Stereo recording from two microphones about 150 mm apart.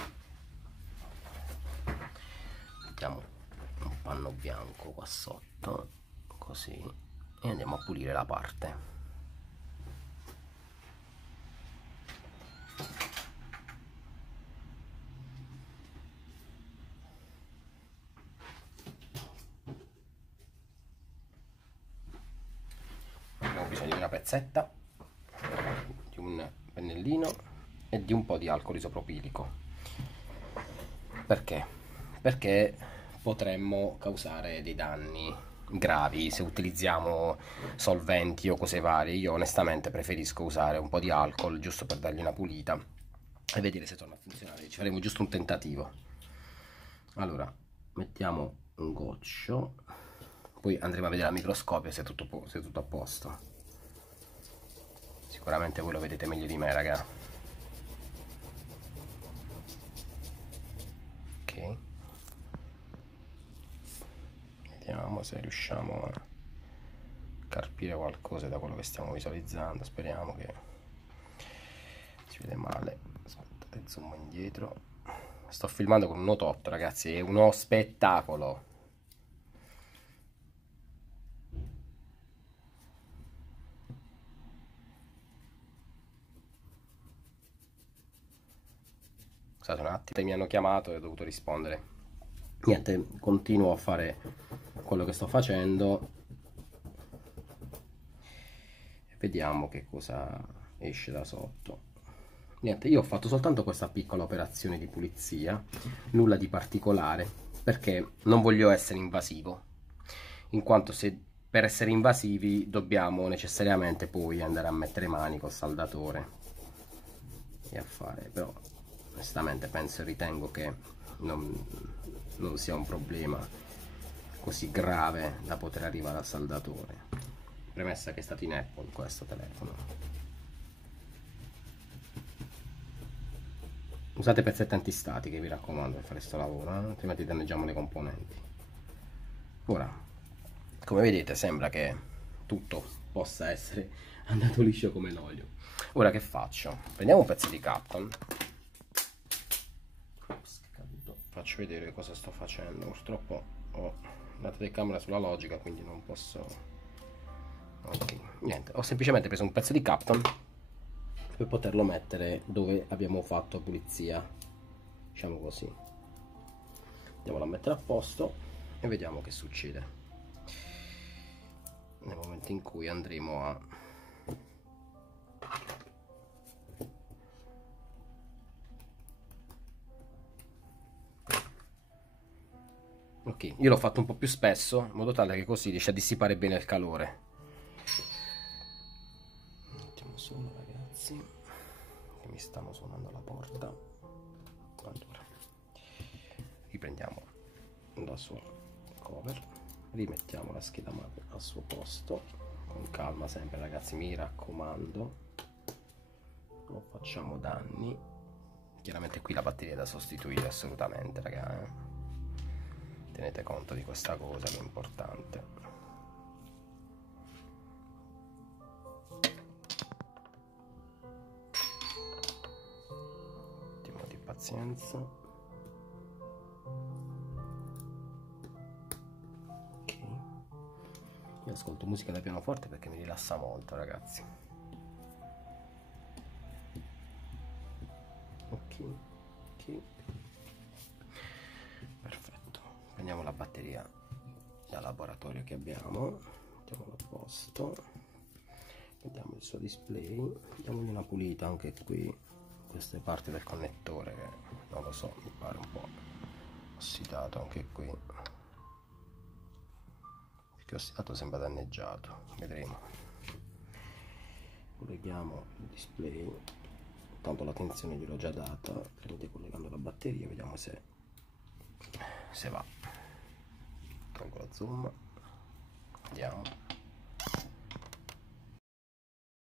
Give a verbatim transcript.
mettiamo un panno bianco qua sotto così e andiamo a pulire la parte. Abbiamo bisogno di una pezzetta, di un pennellino e di un po' di alcol isopropilico. Perché? Perché potremmo causare dei danni gravi se utilizziamo solventi o cose varie. Io onestamente preferisco usare un po' di alcol giusto per dargli una pulita e vedere se torna a funzionare. Ci faremo giusto un tentativo. Allora mettiamo un goccio, poi andremo a vedere al microscopio se è tutto, se è tutto a posto. Sicuramente voi lo vedete meglio di me, raga. Ok, vediamo se riusciamo a carpire qualcosa da quello che stiamo visualizzando. Speriamo che si vede male. Aspettate, zoom indietro. Sto filmando con un Note otto, ragazzi, è uno spettacolo. Scusate un attimo, mi hanno chiamato e ho dovuto rispondere. Niente, continuo a fare quello che sto facendo e vediamo che cosa esce da sotto. Niente, io ho fatto soltanto questa piccola operazione di pulizia, nulla di particolare, perché non voglio essere invasivo, in quanto se per essere invasivi dobbiamo necessariamente poi andare a mettere mani col saldatore e a fare, però onestamente penso e ritengo che non, non sia un problema così grave da poter arrivare al saldatore, premessa che è stato in Apple questo telefono. Usate pezzette antistatiche, vi raccomando, per fare questo lavoro, eh? Altrimenti danneggiamo le componenti. Ora, come vedete, sembra che tutto possa essere andato liscio come l'olio. Ora che faccio? Prendiamo un pezzo di carton. Faccio vedere cosa sto facendo. Purtroppo ho la telecamera sulla logica, quindi non posso. Ok, niente, ho semplicemente preso un pezzo di carton per poterlo mettere dove abbiamo fatto pulizia, diciamo così. Andiamolo a mettere a posto e vediamo che succede nel momento in cui andremo a ok, io l'ho fatto un po' più spesso in modo tale che così riesce a dissipare bene il calore. Mettiamo solo, ragazzi, che mi stanno suonando alla porta. Allora riprendiamo la sua cover, rimettiamo la scheda madre al suo posto con calma sempre, ragazzi, mi raccomando, non facciamo danni. Chiaramente qui la batteria è da sostituire assolutamente, ragazzi, tenete conto di questa cosa che è importante. Un attimo di pazienza. Ok, io ascolto musica da pianoforte perché mi rilassa molto, ragazzi. Ok, ok, perfetto. Prendiamo la batteria dal laboratorio che abbiamo, mettiamolo a posto, vediamo il suo display, diamogli una pulita anche qui, queste parti del connettore che non lo so, mi pare un po' ossidato anche qui, perché ossidato sembra danneggiato, vedremo. Colleghiamo il display, tanto la tensione gliel'ho già data, prendete collegando la batteria, vediamo se se va. Tolgo la zoom, vediamo.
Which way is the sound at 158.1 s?
Centre (ahead or behind).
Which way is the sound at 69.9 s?
Centre (ahead or behind).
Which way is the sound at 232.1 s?
20° left (ahead or behind).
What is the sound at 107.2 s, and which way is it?
Music, centre (ahead or behind).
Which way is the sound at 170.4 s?
5° left (ahead or behind).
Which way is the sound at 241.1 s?
5° right (ahead or behind).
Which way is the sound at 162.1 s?
30° left (ahead or behind).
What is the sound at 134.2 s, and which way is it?
Speech, centre (ahead or behind).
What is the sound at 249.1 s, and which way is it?
Speech, 15° left (ahead or behind).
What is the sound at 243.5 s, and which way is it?
Speech, 15° left (ahead or behind).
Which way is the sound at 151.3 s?
10° right (ahead or behind).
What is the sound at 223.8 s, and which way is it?
Music, 5° right (ahead or behind).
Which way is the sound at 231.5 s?
40° left (ahead or behind).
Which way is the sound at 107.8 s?
Centre (ahead or behind).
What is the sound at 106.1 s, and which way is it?
Speech, 20° left (ahead or behind).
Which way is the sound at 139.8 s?
5° left (ahead or behind).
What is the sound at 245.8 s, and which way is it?
Speech, 25° left (ahead or behind).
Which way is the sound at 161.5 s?
15° left (ahead or behind).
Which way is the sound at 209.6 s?
10° right (ahead or behind).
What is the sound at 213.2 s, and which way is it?
Speech, 5° right (ahead or behind).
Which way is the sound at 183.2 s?
Centre (ahead or behind).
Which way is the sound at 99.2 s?
10° left (ahead or behind).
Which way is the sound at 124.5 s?
Centre (ahead or behind).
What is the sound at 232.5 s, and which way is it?
Speech, centre (ahead or behind).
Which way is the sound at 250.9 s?
50° left (ahead or behind).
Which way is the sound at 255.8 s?
Centre (ahead or behind).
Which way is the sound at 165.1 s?
40° left (ahead or behind).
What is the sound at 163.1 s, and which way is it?
Speech, 45° left (ahead or behind).